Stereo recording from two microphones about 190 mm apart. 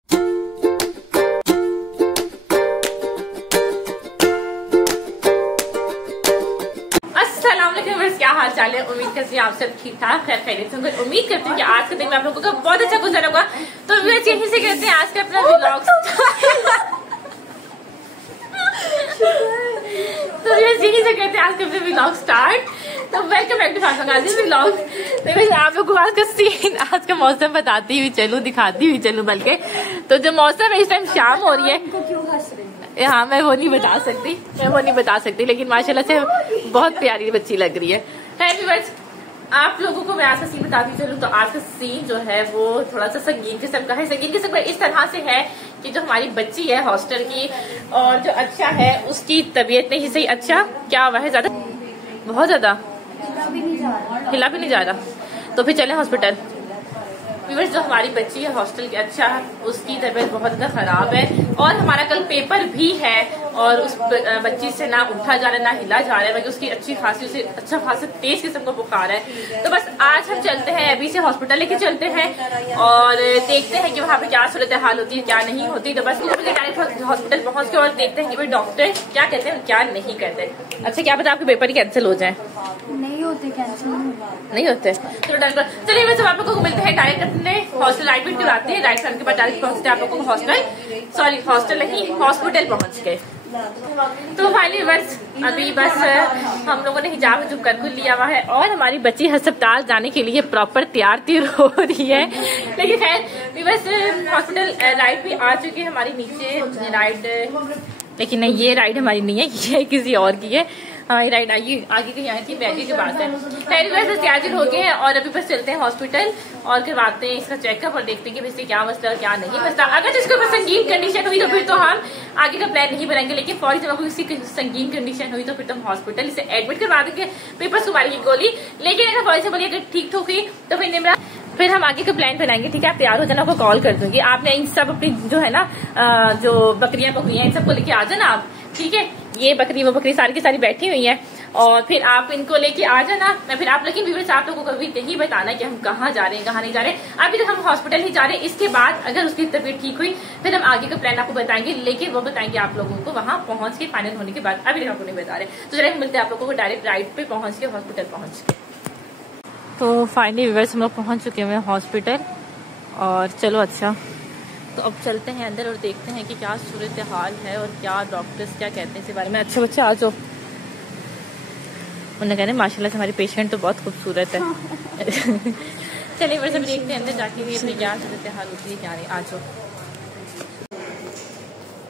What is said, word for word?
क्या हाल चाल है। उम्मीद करती हूँ आप सब ठीक ठाक खैर खैरियत होंगे। उम्मीद करती हूँ कि आज के दिन में आप लोगों का बहुत अच्छा गुजरा होगा। तो यहीं से कहते हैं आज का अपना व्लॉग तो यहीं से कहते हैं आज का अपना व्लॉग स्टार्ट। तो welcome back to Fatima Ghazi vlog. तो आप लोगों को आज का सीन आज का मौसम बताती हुई चलूं दिखाती हुई चलूं बल्कि तो जो मौसम है इस टाइम शाम हो रही है। हाँ मैं वो नहीं बता सकती मैं वो नहीं बता सकती लेकिन माशाल्लाह से बहुत प्यारी बच्ची लग रही है। आप लोगों को मैं आज का सीन बताती चलूँ तो आज का सीन जो है वो थोड़ा सा संगीन किस्म का है। संगीन किस्म का इस तरह से है कि जो हमारी बच्ची है हॉस्टल की और जो अच्छा है उसकी तबीयत नहीं सही। अच्छा क्या हुआ है? ज्यादा बहुत ज्यादा हिला भी नहीं जा रहा तो फिर चले हॉस्पिटल। जो हमारी बच्ची है हॉस्टल की अच्छा उसकी तबीयत बहुत ज्यादा खराब है और हमारा कल पेपर भी है और उस बच्ची से ना उठा जा रहा है ना हिला जा रहा है बल्कि उसकी अच्छी खासी उसे अच्छा खासा तेज किस्म का बुखार है। तो बस आज हम चलते हैं अभी से हॉस्पिटल लेके चलते हैं और देखते हैं कि वहाँ पे क्या सूरत हाल होती है क्या नहीं होती। तो बस डायरेक्ट हॉस्पिटल पहुँच के और देखते हैं कि भाई डॉक्टर क्या कहते हैं क्या नहीं कहते। अच्छा क्या पता आपके पेपर ही कैंसिल हो जाए? नहीं होते कैंसिल नहीं होते। चलो डॉक्टर चलिए वैसे आप लोगों को मिलते हैं डायरेक्ट अपने हॉस्टल एडमिट कराते हैं। राइट के बाद डायरेक्ट पहुंचते हैं आप लोगों को हॉस्टल सॉरी हॉस्टल नहीं हॉस्पिटल पहुंच गए। तो फाइनली बस अभी बस हम लोगों ने हिजाब हिजुब कर खुल लिया हुआ है और हमारी बच्ची अस्पताल जाने के लिए प्रॉपर तैयार तीर हो रही है। लेकिन खैर बस हॉस्पिटल राइड भी आ चुकी है हमारी नीचे राइड लेकिन नहीं ये राइड हमारी नहीं है ये किसी और की है। हाँ राइट आगे आगे कहीं आई थी बैगे की बात है। पहली बार से तैयार हो गए हैं और अभी बस चलते हैं हॉस्पिटल और करवाते हैं इसका चेकअप और देखते हैं कि वैसे क्या मसला क्या नहीं मसला। अगर इसके ऊपर संगीन कंडीशन हुई तो फिर तो हम आगे का प्लान नहीं बनाएंगे लेकिन फौरी जब किसी संगीन कंडीशन हुई तो फिर तो हम हॉस्पिटल इसे एडमिट करवा देंगे पेपर सुमारी की गोली। लेकिन अगर फौरी से बोलिए अगर ठीक ठोक हुई तो फिर निमरा फिर हम आगे का प्लान बनाएंगे। ठीक है आप तैयार हो जाना आपको कॉल कर दूंगी। आपने इन सब अपनी जो है ना जो बकरियां बकरियां इन सबको लेके आ जाना आप। ठीक है ये बकरी वो बकरी सारी की सारी बैठी हुई है और फिर आप इनको लेके आ जाना। मैं फिर आप लेकिन व्यूअर्स आप लोगों को भी यही बताना कि हम कहाँ जा रहे हैं कहाँ नहीं जा रहे। अभी तक हम हॉस्पिटल ही जा रहे हैं। इसके बाद अगर उसकी तबीयत ठीक हुई फिर हम आगे का प्लान आपको बताएंगे लेकिन वो बताएंगे आप लोगों को वहां पहुंच के फाइनल होने के बाद। अभी तक आपको नहीं बता रहे तो चलिए मिलते हैं आप लोगों को डायरेक्ट राइड पे पहुंच के हॉस्पिटल पहुंच के। तो फाइनली व्यूअर्स हम लोग पहुंच चुके हैं हॉस्पिटल और चलो अच्छा तो अब चलते हैं अंदर और देखते हैं कि क्या सूरत हाल है और क्या डॉक्टर्स क्या कहते हैं इस बारे में। अच्छे बच्चे आ जाओ। उन्होंने कहने माशाल्लाह से हमारी पेशेंट तो बहुत खूबसूरत है। चलिए वैसे भी देखते हैं अंदर जाके भी अपनी क्या सूरत हाल होती है क्या नहीं। आ जाओ।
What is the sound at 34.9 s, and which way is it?
A woman's voice, 5° right (ahead or behind).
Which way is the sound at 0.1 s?
Centre (ahead or behind).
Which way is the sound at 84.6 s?
Centre (ahead or behind).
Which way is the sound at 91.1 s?
Centre (ahead or behind).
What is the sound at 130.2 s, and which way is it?
A woman's voice, 10° right (ahead or behind).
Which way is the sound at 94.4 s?
Centre (ahead or behind).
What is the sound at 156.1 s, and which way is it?
A woman's voice, centre (ahead or behind).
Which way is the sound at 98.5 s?
15° right (ahead or behind).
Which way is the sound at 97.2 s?
Centre (ahead or behind).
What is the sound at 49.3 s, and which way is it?
A woman's voice, 5° right (ahead or behind).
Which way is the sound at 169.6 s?
20° left (ahead or behind).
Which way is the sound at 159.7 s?
10° right (ahead or behind).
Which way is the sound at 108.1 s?
5° right (ahead or behind).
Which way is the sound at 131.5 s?
Centre (ahead or behind).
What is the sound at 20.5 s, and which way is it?
A woman's voice, centre (ahead or behind).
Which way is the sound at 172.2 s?
5° right (ahead or behind).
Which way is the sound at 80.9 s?
Centre (ahead or behind).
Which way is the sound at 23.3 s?
Centre (ahead or behind).